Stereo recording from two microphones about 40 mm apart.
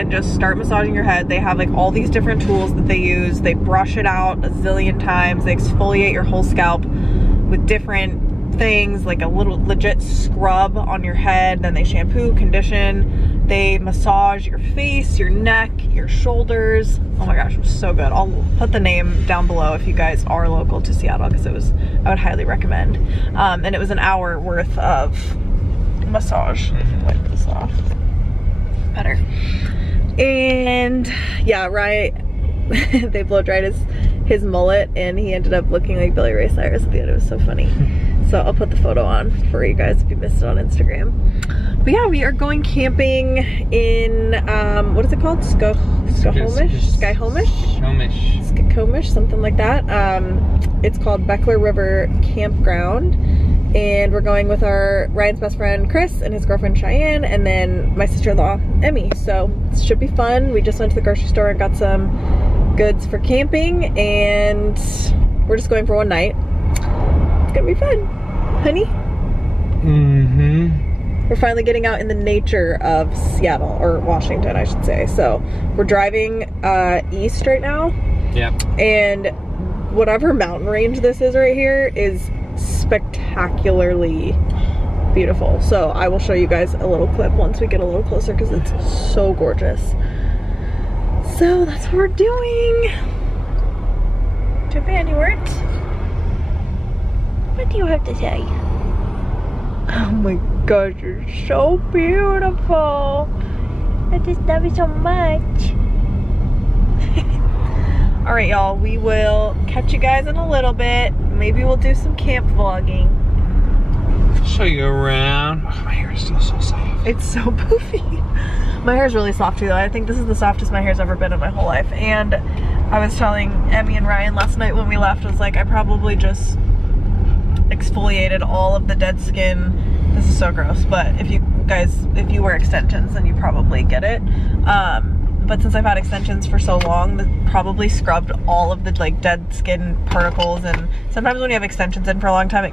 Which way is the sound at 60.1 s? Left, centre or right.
Centre.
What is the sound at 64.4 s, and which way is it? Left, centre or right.
Speech, centre.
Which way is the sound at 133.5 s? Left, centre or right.
Centre.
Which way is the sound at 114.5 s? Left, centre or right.
Centre.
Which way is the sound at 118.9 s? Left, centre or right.
Centre.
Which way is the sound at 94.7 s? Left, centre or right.
Centre.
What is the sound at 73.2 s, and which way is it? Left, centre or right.
Speech, centre.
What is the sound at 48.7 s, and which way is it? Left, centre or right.
A woman's voice, centre.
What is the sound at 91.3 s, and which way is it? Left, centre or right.
Speech, centre.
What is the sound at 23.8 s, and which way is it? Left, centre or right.
A woman's voice, centre.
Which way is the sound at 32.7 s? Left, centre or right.
Centre.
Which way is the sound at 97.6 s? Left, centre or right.
Centre.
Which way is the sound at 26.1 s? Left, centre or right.
Centre.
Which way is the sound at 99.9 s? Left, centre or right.
Right.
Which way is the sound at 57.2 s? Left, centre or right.
Centre.